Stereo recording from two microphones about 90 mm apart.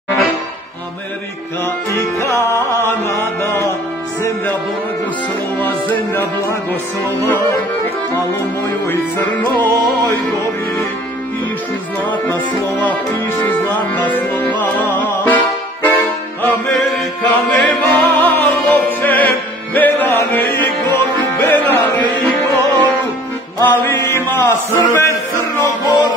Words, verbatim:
Amerika i Kanada, zemlja blagoslova, zemlja blagoslova, al u mojoj Crnoj Gori pišu zlatna slova, pišu zlatna slova. Amerika nema lovce, Berane i Goru, Berane i Goru, ali ima Srbe Crnogoru.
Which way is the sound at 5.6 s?
20° left (ahead or behind).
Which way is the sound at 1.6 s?
30° left (ahead or behind).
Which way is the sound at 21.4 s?
25° left (ahead or behind).